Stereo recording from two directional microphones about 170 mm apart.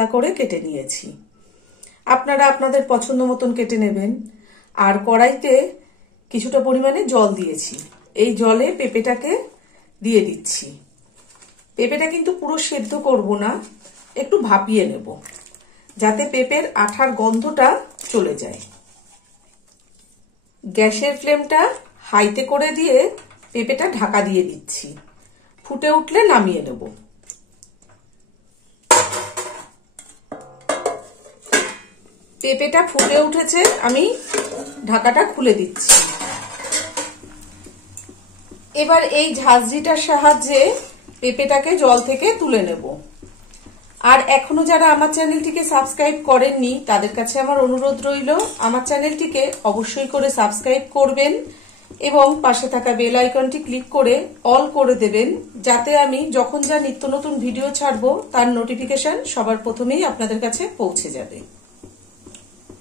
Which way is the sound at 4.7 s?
55° left (ahead or behind).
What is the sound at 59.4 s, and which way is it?
A woman's voice, 35° left (ahead or behind).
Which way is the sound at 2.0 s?
50° left (ahead or behind).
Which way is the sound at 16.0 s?
50° left (ahead or behind).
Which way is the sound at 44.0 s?
40° left (ahead or behind).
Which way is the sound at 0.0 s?
55° left (ahead or behind).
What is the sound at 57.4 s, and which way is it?
A woman's voice, 35° left (ahead or behind).